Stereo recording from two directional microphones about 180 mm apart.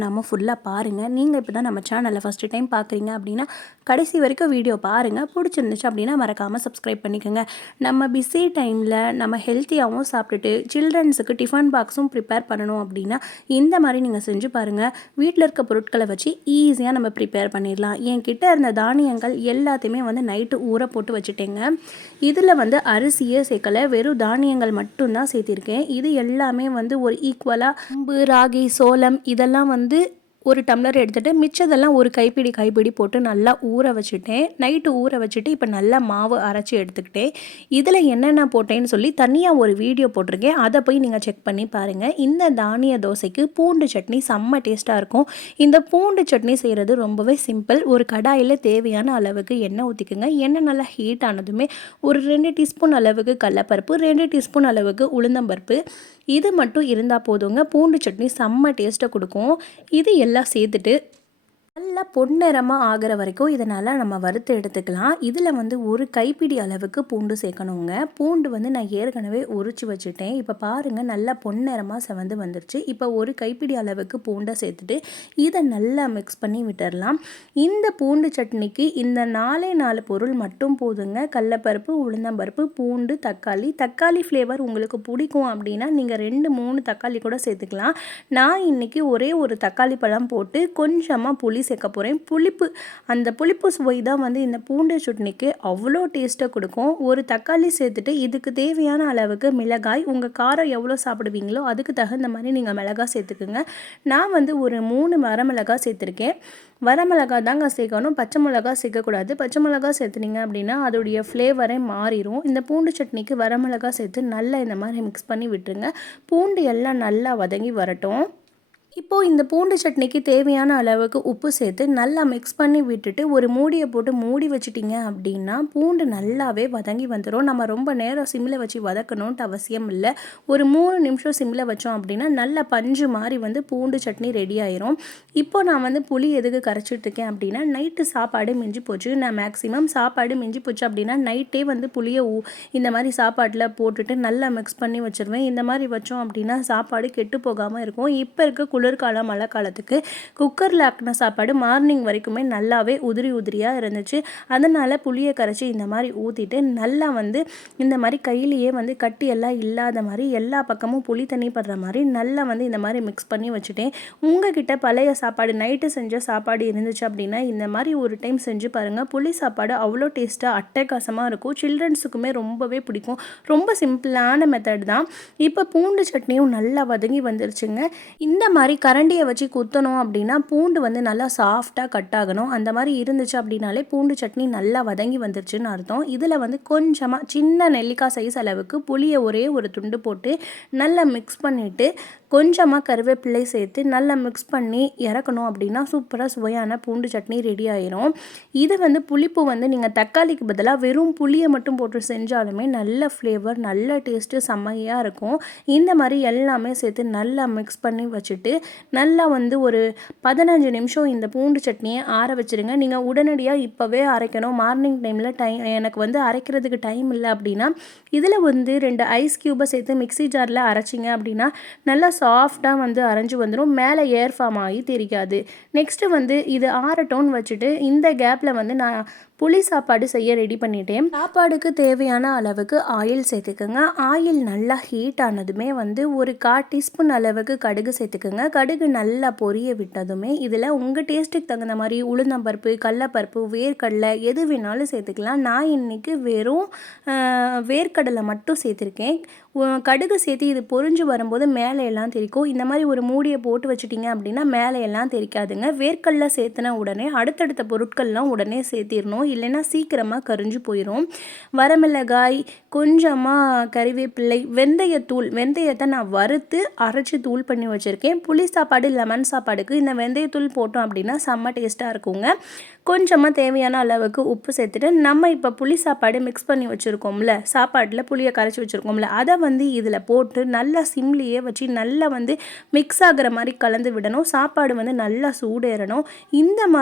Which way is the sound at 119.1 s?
25° left (ahead or behind).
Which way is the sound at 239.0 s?
20° left (ahead or behind).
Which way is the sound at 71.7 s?
20° left (ahead or behind).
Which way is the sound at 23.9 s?
20° left (ahead or behind).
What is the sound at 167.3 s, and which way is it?
Speech, 15° left (ahead or behind).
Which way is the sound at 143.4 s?
15° left (ahead or behind).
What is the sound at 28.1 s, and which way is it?
A woman's voice, 50° left (ahead or behind).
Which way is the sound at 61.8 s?
25° left (ahead or behind).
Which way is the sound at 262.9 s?
10° left (ahead or behind).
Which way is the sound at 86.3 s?
5° left (ahead or behind).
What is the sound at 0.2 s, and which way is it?
Speech, 20° left (ahead or behind).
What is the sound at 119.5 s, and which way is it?
A woman's voice, 20° left (ahead or behind).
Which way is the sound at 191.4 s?
15° left (ahead or behind).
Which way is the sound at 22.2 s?
20° left (ahead or behind).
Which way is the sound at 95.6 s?
15° left (ahead or behind).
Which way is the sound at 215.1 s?
20° left (ahead or behind).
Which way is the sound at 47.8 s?
45° left (ahead or behind).